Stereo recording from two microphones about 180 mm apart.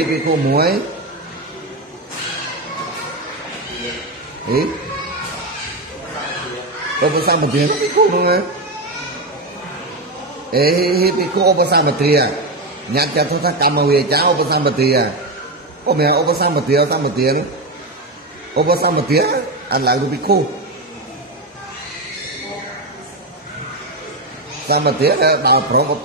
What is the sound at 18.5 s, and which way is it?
Speech, 60° right (ahead or behind).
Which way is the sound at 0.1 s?
60° right (ahead or behind).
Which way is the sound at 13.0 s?
60° right (ahead or behind).